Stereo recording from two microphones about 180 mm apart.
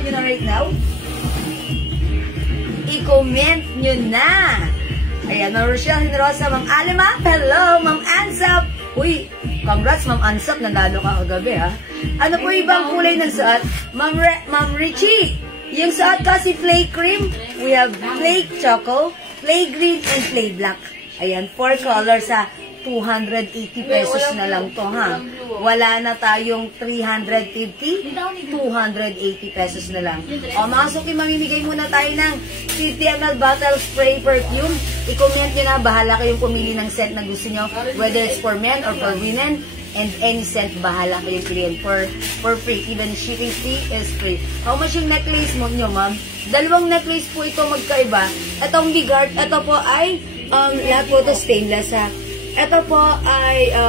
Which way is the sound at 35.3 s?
20° right (ahead or behind).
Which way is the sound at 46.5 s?
20° right (ahead or behind).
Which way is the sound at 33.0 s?
15° right (ahead or behind).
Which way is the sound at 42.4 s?
15° right (ahead or behind).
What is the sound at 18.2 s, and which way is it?
A woman's voice, 15° right (ahead or behind).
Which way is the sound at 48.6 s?
20° right (ahead or behind).